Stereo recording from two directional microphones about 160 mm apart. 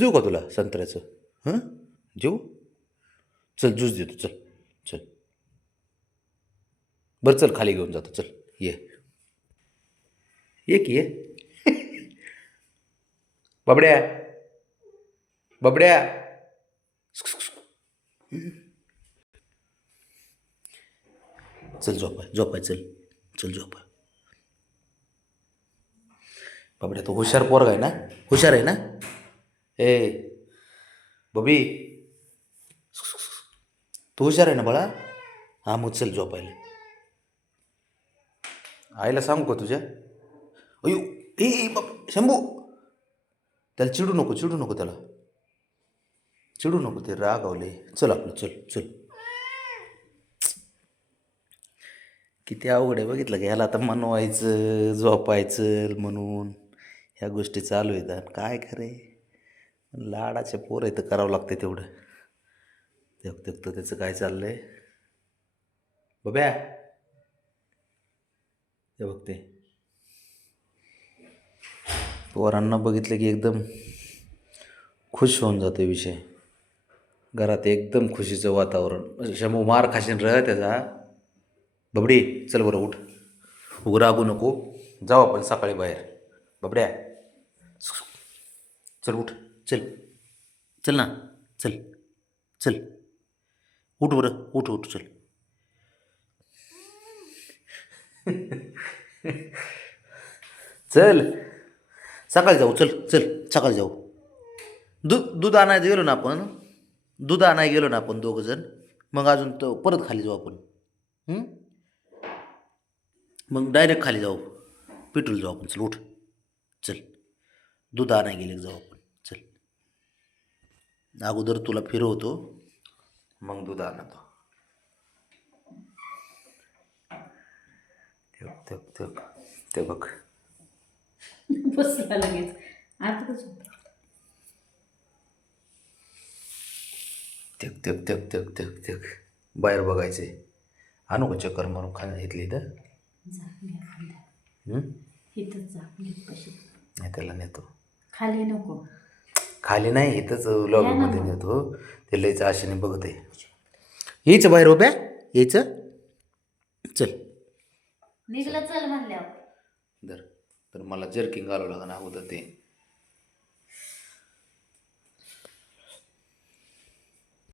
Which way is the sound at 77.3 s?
20° right (ahead or behind).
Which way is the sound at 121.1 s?
5° left (ahead or behind).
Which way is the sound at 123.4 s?
10° right (ahead or behind).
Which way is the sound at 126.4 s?
10° right (ahead or behind).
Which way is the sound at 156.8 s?
25° right (ahead or behind).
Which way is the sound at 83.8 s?
5° right (ahead or behind).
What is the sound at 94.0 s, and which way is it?
Speech, 5° right (ahead or behind).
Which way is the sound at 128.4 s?
10° right (ahead or behind).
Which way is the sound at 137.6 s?
5° right (ahead or behind).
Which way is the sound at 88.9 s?
10° right (ahead or behind).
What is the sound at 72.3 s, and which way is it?
Speech, 20° right (ahead or behind).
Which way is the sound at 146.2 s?
10° right (ahead or behind).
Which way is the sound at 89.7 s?
Centre (ahead or behind).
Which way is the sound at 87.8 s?
15° right (ahead or behind).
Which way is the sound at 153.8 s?
10° right (ahead or behind).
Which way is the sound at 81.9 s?
15° right (ahead or behind).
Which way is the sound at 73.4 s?
20° right (ahead or behind).